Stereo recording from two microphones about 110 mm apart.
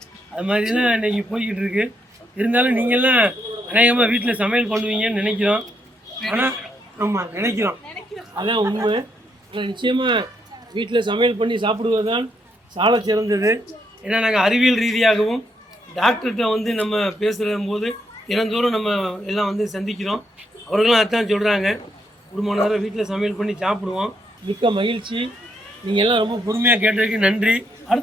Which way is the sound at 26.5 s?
20° right (ahead or behind).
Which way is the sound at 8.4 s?
45° right (ahead or behind).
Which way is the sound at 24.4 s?
50° right (ahead or behind).